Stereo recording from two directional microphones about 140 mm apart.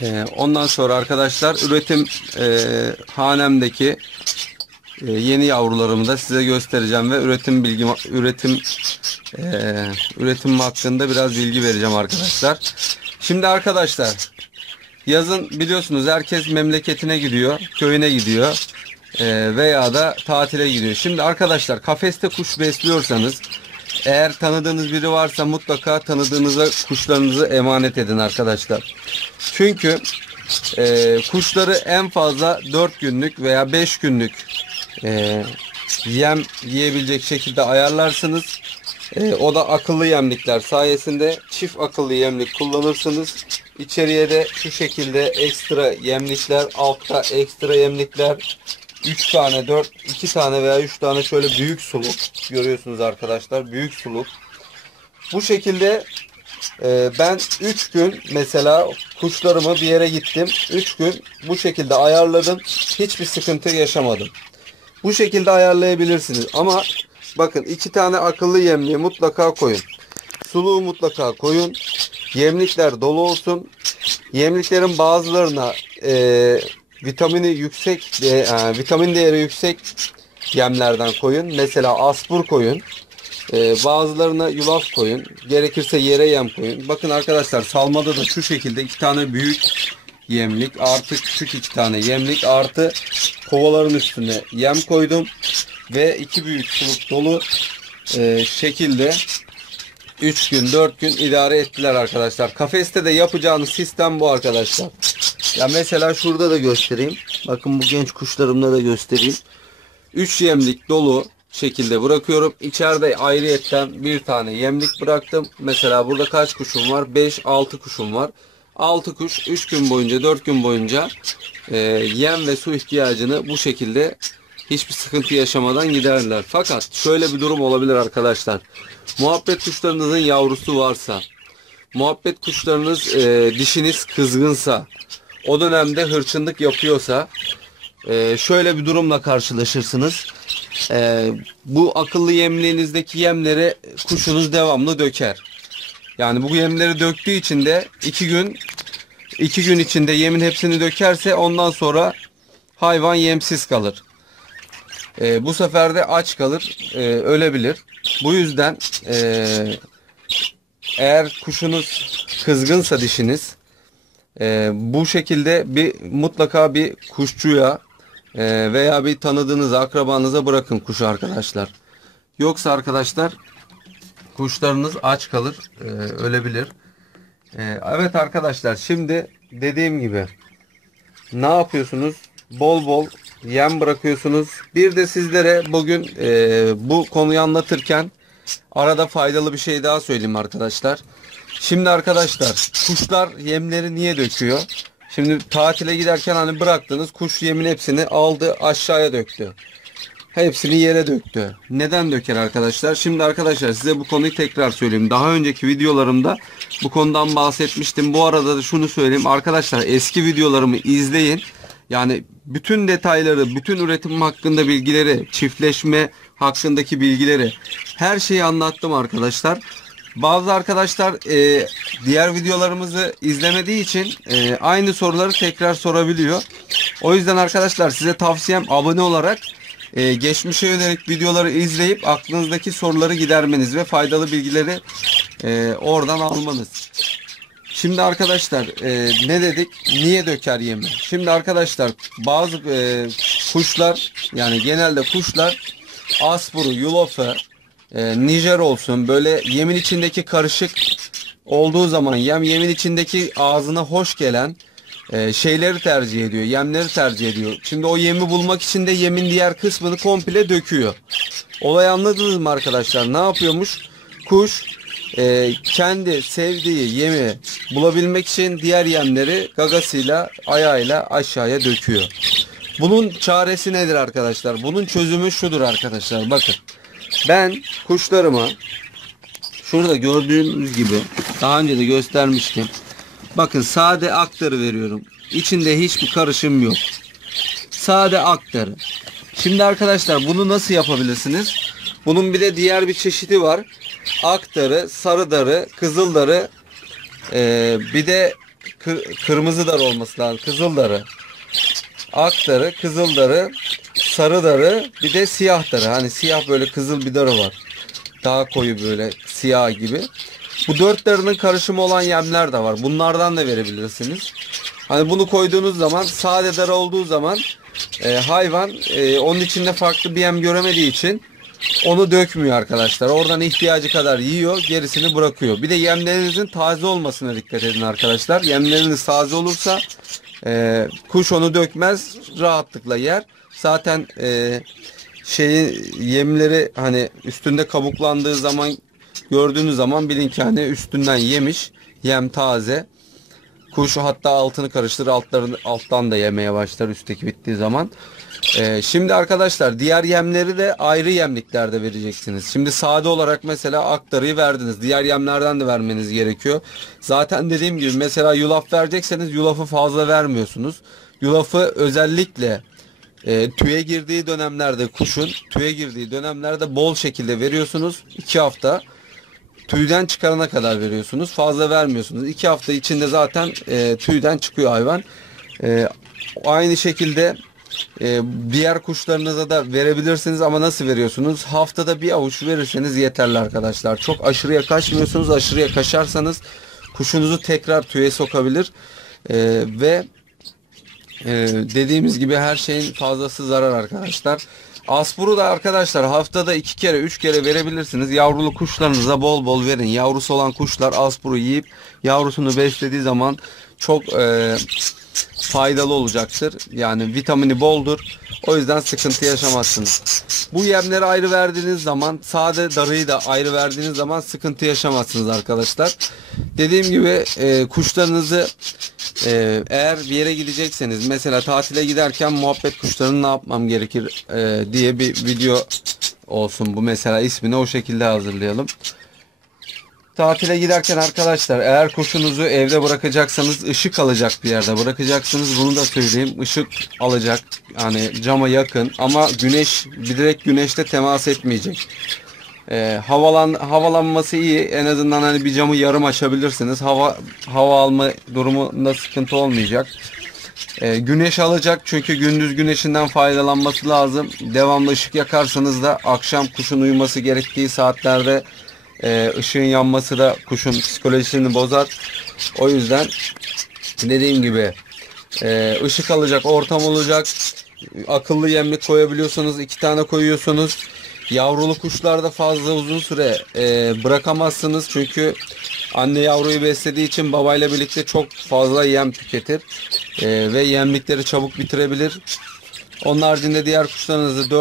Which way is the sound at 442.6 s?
5° right (ahead or behind).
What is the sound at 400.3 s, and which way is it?
Speech, 25° right (ahead or behind).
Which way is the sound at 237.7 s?
25° right (ahead or behind).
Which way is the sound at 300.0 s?
10° right (ahead or behind).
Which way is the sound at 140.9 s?
45° right (ahead or behind).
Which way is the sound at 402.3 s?
Centre (ahead or behind).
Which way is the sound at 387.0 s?
25° right (ahead or behind).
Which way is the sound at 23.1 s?
15° right (ahead or behind).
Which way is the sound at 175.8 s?
35° right (ahead or behind).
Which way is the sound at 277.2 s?
15° right (ahead or behind).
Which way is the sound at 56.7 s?
15° right (ahead or behind).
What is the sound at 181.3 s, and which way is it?
Speech, 25° left (ahead or behind).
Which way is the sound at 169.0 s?
30° right (ahead or behind).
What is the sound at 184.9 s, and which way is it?
Speech, 10° right (ahead or behind).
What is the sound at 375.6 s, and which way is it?
Speech, 15° right (ahead or behind).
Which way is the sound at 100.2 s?
35° right (ahead or behind).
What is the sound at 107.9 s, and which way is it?
Speech, 25° right (ahead or behind).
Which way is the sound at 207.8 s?
Centre (ahead or behind).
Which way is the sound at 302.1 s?
15° right (ahead or behind).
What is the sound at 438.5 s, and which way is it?
Speech, 5° right (ahead or behind).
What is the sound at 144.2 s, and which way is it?
Speech, 45° right (ahead or behind).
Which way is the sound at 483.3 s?
40° right (ahead or behind).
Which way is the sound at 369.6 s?
35° right (ahead or behind).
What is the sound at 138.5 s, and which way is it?
Speech, 45° right (ahead or behind).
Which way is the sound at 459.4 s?
5° left (ahead or behind).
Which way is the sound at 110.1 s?
25° right (ahead or behind).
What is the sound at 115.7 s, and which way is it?
Speech, 30° right (ahead or behind).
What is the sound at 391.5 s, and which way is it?
Speech, 40° right (ahead or behind).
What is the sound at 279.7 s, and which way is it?
Speech, 10° right (ahead or behind).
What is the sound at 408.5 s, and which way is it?
A man's voice, 20° right (ahead or behind).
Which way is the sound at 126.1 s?
60° right (ahead or behind).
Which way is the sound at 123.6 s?
40° right (ahead or behind).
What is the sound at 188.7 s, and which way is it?
Speech, 25° right (ahead or behind).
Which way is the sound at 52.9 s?
5° right (ahead or behind).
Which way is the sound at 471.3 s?
40° right (ahead or behind).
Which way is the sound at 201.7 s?
15° right (ahead or behind).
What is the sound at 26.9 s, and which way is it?
Speech, 20° right (ahead or behind).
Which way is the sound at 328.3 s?
25° right (ahead or behind).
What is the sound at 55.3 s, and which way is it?
Speech, 10° right (ahead or behind).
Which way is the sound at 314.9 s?
20° right (ahead or behind).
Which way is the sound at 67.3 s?
5° right (ahead or behind).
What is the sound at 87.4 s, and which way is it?
Speech, 20° right (ahead or behind).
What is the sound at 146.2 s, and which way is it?
Speech, 15° right (ahead or behind).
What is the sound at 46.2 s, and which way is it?
Speech, 10° right (ahead or behind).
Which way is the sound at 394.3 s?
20° right (ahead or behind).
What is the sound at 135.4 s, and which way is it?
Speech, 15° right (ahead or behind).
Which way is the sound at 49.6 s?
10° right (ahead or behind).